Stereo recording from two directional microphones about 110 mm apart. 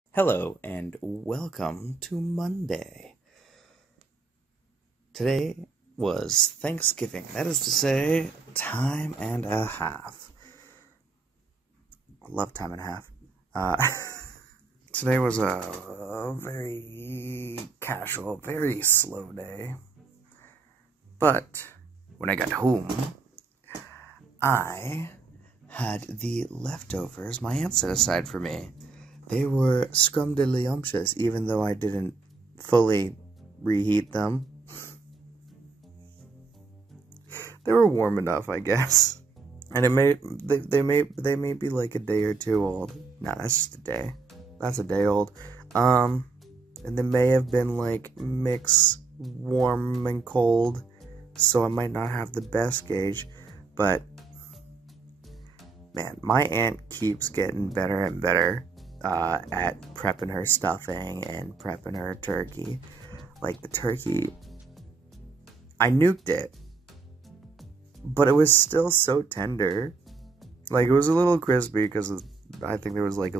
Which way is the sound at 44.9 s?
10° left (ahead or behind).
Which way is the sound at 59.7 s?
15° left (ahead or behind).